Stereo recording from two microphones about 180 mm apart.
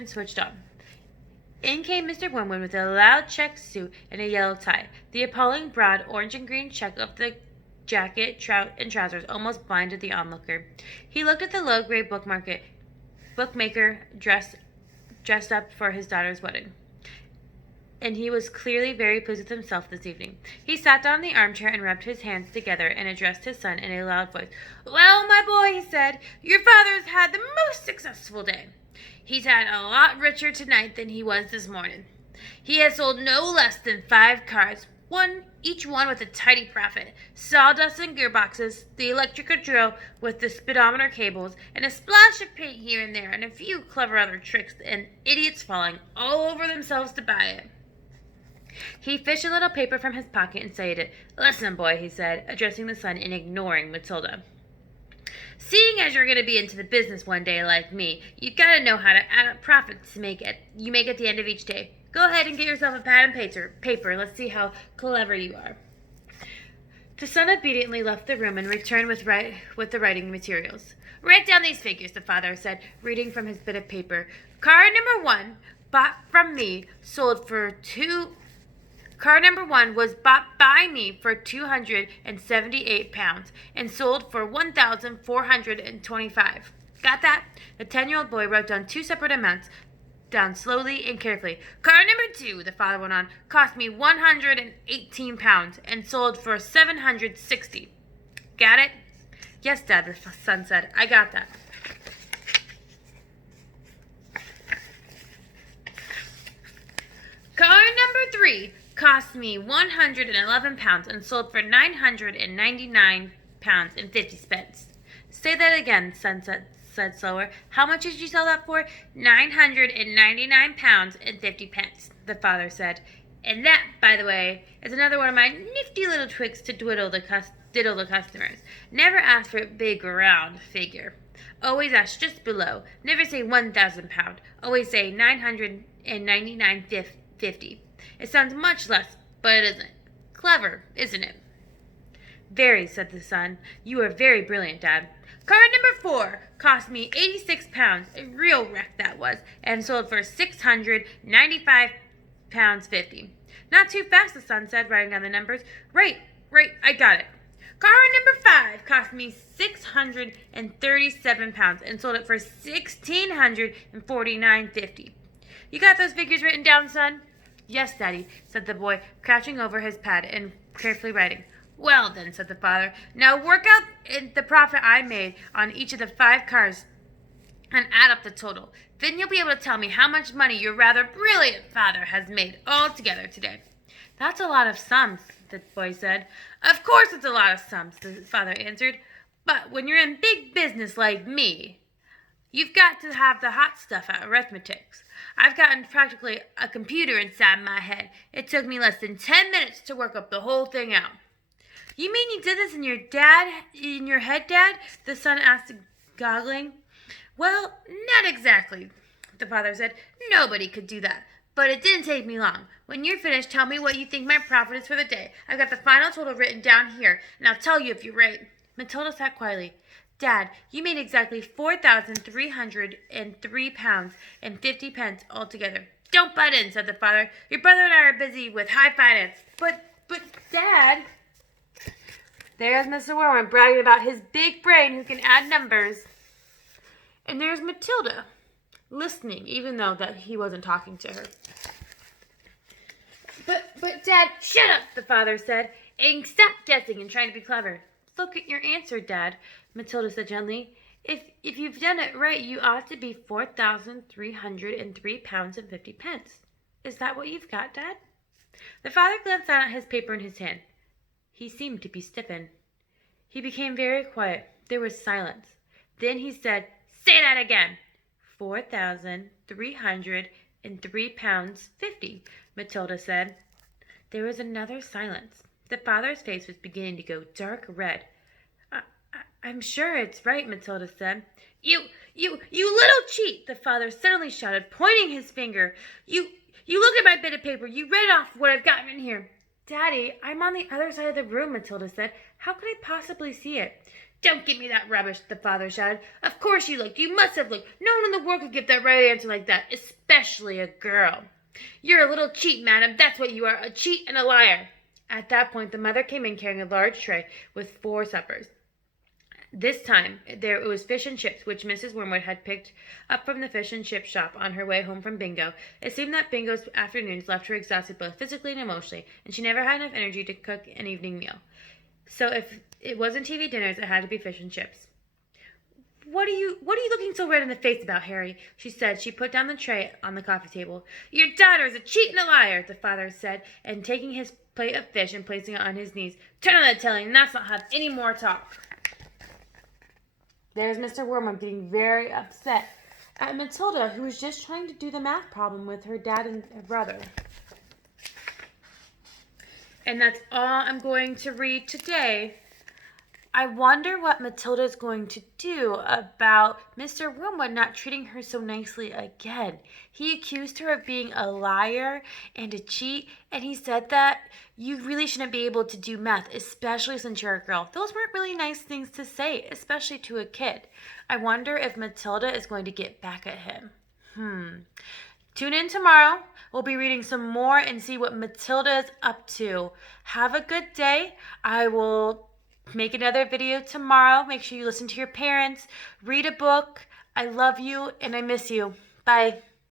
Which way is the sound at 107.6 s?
10° left (ahead or behind).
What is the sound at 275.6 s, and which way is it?
Speech, 5° left (ahead or behind).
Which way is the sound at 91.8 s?
Centre (ahead or behind).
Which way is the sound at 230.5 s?
20° left (ahead or behind).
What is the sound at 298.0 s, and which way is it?
A woman's voice, 10° left (ahead or behind).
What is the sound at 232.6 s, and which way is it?
A woman's voice, 10° left (ahead or behind).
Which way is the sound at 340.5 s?
15° left (ahead or behind).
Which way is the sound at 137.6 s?
Centre (ahead or behind).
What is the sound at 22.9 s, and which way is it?
A woman's voice, 5° left (ahead or behind).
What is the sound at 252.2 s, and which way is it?
Speech, 10° left (ahead or behind).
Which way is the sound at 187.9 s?
15° right (ahead or behind).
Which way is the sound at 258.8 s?
5° left (ahead or behind).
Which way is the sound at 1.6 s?
5° left (ahead or behind).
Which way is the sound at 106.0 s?
Centre (ahead or behind).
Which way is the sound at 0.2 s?
5° left (ahead or behind).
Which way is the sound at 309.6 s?
10° left (ahead or behind).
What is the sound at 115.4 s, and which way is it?
A woman's voice, centre (ahead or behind).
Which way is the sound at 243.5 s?
20° left (ahead or behind).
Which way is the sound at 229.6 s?
Centre (ahead or behind).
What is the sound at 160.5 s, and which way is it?
A woman's voice, centre (ahead or behind).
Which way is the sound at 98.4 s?
Centre (ahead or behind).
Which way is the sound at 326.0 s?
5° left (ahead or behind).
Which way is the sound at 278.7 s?
5° left (ahead or behind).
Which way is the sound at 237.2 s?
10° left (ahead or behind).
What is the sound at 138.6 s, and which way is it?
A woman's voice, 5° left (ahead or behind).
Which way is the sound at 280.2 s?
5° left (ahead or behind).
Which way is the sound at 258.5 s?
5° left (ahead or behind).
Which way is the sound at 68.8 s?
5° left (ahead or behind).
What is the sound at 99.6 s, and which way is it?
A woman's voice, centre (ahead or behind).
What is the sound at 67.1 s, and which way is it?
Speech, 10° left (ahead or behind).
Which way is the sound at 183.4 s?
Centre (ahead or behind).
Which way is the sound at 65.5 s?
30° left (ahead or behind).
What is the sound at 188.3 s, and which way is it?
A woman's voice, centre (ahead or behind).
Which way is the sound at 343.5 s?
15° left (ahead or behind).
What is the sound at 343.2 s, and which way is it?
A woman's voice, 35° left (ahead or behind).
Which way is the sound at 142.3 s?
Centre (ahead or behind).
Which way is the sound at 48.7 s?
Centre (ahead or behind).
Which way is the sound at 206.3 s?
Centre (ahead or behind).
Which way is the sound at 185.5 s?
5° left (ahead or behind).